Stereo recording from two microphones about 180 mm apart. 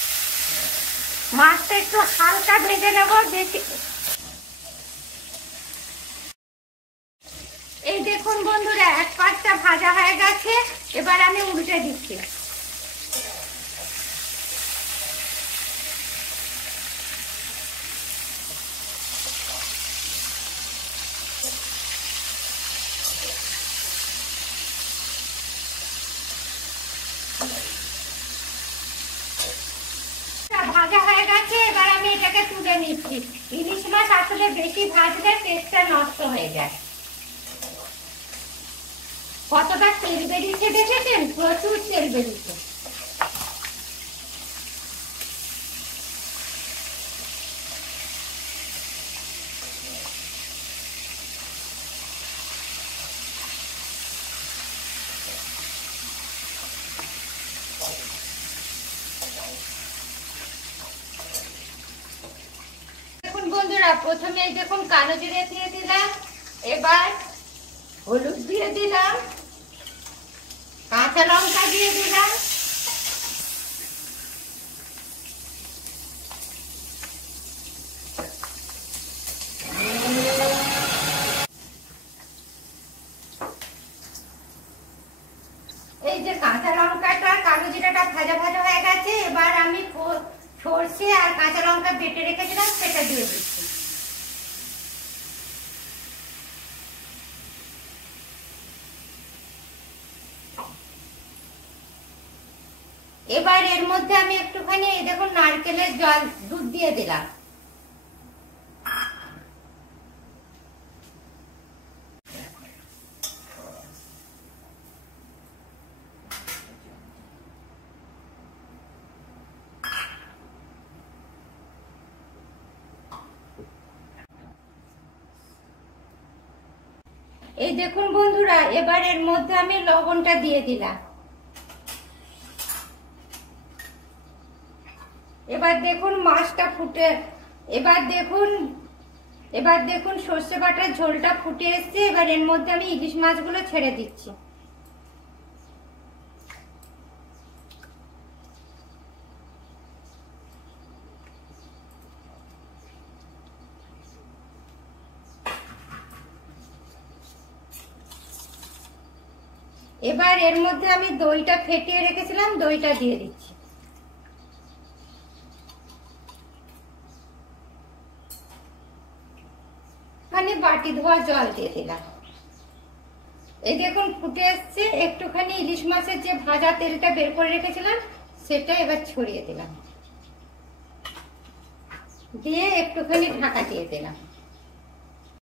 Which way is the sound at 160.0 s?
30° right (ahead or behind).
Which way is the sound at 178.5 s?
35° right (ahead or behind).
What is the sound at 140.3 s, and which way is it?
A woman's voice, 30° right (ahead or behind).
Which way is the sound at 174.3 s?
35° right (ahead or behind).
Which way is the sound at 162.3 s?
30° right (ahead or behind).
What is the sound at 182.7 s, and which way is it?
A woman's voice, 25° right (ahead or behind).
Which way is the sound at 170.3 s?
30° right (ahead or behind).